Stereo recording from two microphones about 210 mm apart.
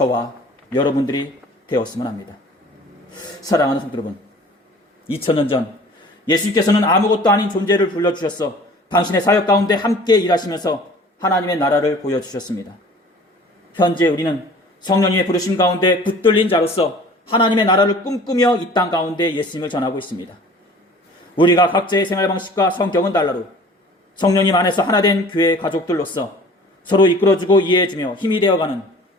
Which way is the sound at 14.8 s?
20° left (ahead or behind).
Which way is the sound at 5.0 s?
25° left (ahead or behind).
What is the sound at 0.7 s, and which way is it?
Speech, 20° left (ahead or behind).